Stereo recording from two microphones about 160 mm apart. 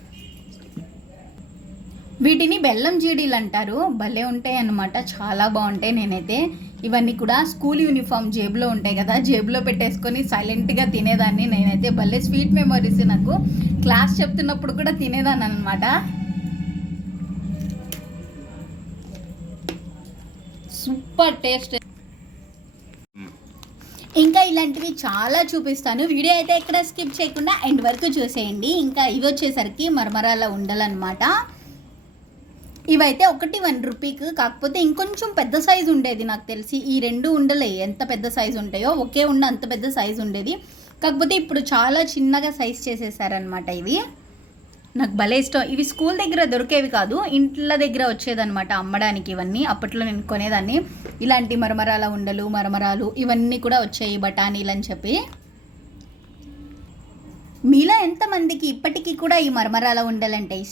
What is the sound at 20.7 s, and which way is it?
A woman's voice, 25° right (ahead or behind).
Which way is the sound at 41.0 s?
30° right (ahead or behind).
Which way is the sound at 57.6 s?
20° right (ahead or behind).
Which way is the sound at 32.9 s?
20° right (ahead or behind).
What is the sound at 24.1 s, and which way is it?
A woman's voice, 25° right (ahead or behind).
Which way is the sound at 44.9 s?
5° right (ahead or behind).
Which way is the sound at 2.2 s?
20° right (ahead or behind).